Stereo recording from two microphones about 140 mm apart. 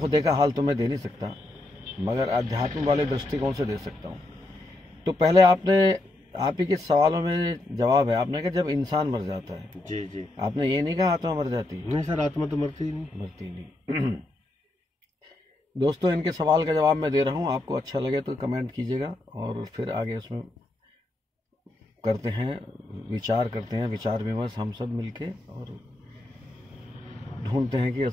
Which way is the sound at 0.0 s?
25° right (ahead or behind).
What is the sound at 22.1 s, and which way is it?
Speech, 30° right (ahead or behind).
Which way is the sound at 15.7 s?
30° right (ahead or behind).